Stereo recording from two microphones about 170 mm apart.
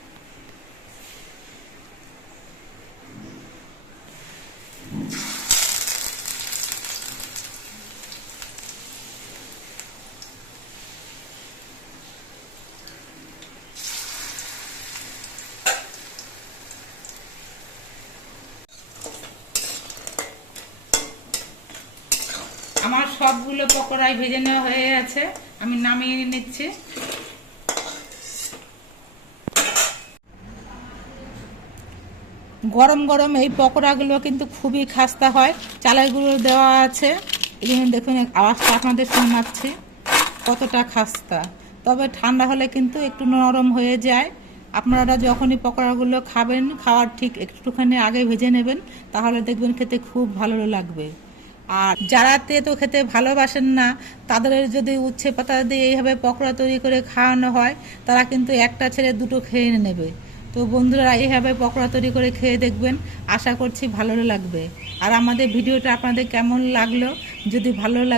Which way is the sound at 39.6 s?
50° right (ahead or behind).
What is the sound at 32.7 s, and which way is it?
A woman's voice, 45° right (ahead or behind).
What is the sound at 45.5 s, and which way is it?
Speech, 50° right (ahead or behind).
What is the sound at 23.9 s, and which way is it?
A woman's voice, 60° left (ahead or behind).